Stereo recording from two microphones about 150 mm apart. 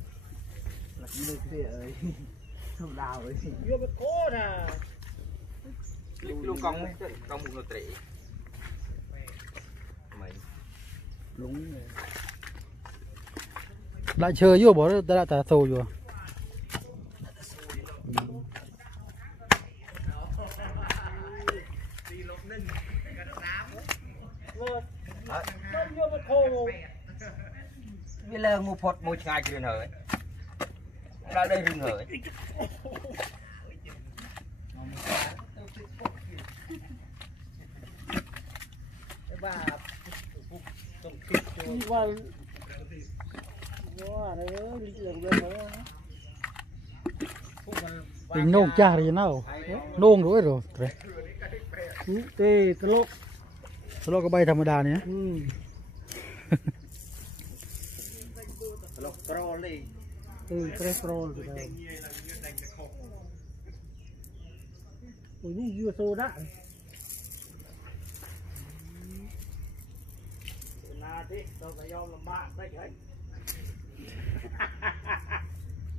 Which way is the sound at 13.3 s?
15° right (ahead or behind).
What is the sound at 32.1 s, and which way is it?
Speech, 70° left (ahead or behind).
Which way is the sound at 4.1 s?
60° left (ahead or behind).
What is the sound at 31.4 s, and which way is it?
Speech, 15° right (ahead or behind).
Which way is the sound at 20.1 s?
90° left.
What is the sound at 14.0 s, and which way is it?
Speech, 10° right (ahead or behind).